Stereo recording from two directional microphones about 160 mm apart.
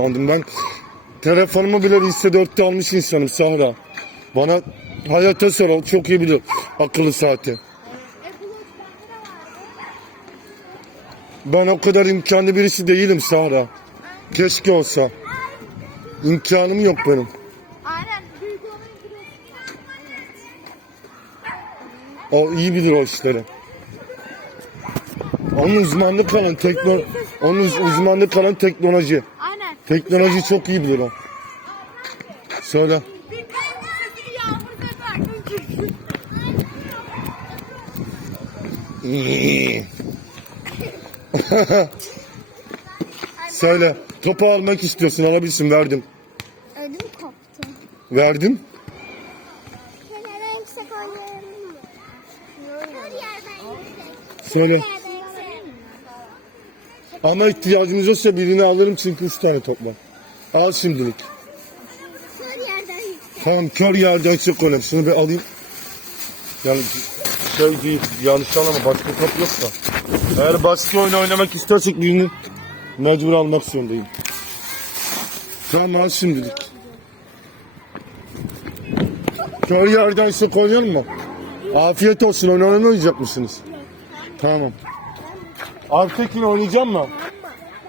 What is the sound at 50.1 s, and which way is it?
Child singing, 25° right (ahead or behind).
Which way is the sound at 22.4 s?
90° right.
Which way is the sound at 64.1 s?
90° right.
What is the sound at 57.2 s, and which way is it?
A man's voice, 90° right.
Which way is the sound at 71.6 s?
20° right (ahead or behind).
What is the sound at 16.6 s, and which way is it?
A man's voice, 90° right.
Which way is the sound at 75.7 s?
90° right.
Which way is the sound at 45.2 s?
90° right.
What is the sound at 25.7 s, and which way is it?
Speech, 90° right.